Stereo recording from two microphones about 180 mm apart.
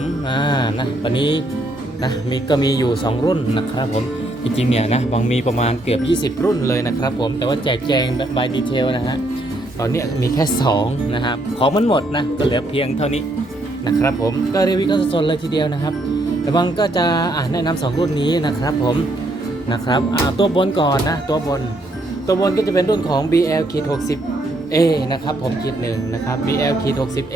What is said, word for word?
อ่านะตอนนี้นะมีก็มีอยู่สองรุ่นนะครับผมจริงๆเนี่ยนะบางมีประมาณเกือบยี่สิบรุ่นเลยนะครับผมแต่ว่าแจกแจงบายดีเทลนะฮะตอนนี้มีแค่สองนะครับของมันหมดนะก็เหลือเพียงเท่านี้นะครับผมก็รีวิวกันสดๆเลยทีเดียวนะครับแต่บางก็จะอ่าแนะนำสองรุ่นนี้นะครับผมนะครับอ่าตัวบนก่อนนะตัวบนตัวบนก็จะเป็นรุ่นของ บี แอล หกสิบ เอ นะครับผมขีดหนึ่งนะครับ บี แอล หกสิบ เอ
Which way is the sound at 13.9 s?
15° left (ahead or behind).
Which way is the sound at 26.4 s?
15° left (ahead or behind).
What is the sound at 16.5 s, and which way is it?
Speech, 25° left (ahead or behind).